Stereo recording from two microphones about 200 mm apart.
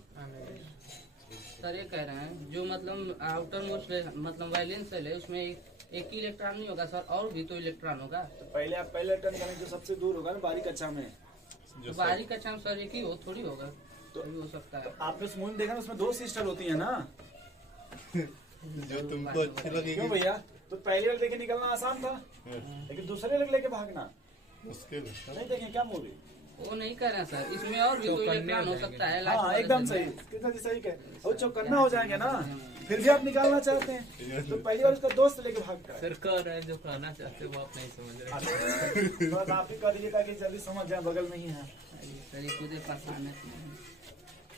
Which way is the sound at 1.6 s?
55° right (ahead or behind).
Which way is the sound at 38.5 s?
50° left (ahead or behind).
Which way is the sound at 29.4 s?
15° left (ahead or behind).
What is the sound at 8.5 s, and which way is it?
A man's voice, 15° right (ahead or behind).